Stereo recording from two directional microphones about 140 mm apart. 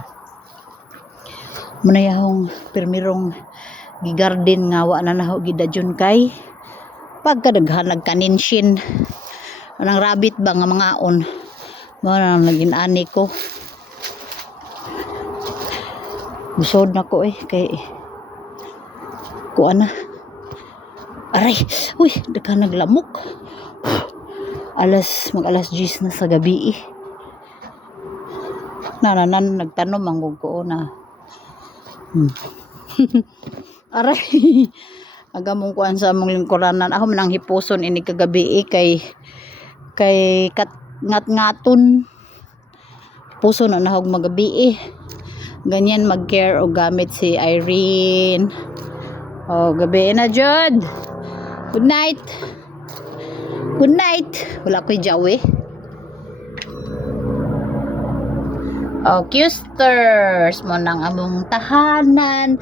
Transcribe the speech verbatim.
Manayahong permirong gigarden nga wa na naho gidadyon kay pagkadaghan nagkaninshin anang rabbit ba nga mangaon mo nang naging ani ko. Busod na ko eh kay kuan na aray uy daghan naglamok alas mag alas diyes na sa gabi eh. Nananan nagtanom manggug ko na hmm. Aray agamong kuan sa among lingkuranan ako manang hipuson ini kagabi eh, kay kay kat ngat-ngaton puso na nahog magabi eh. Ganyan mag-care o gamit si Irene. Oh, gabi na jud. Good night. Good night. Wala ko'y jawi. Oh, Custers mo nang among tahanan.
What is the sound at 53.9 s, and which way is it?
A woman's voice, 60° left (ahead or behind).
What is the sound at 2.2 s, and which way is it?
Speech, 50° left (ahead or behind).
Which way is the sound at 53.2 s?
35° left (ahead or behind).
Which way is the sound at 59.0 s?
10° left (ahead or behind).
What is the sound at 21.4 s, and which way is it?
Speech, 45° left (ahead or behind).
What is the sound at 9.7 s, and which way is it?
Speech, 50° left (ahead or behind).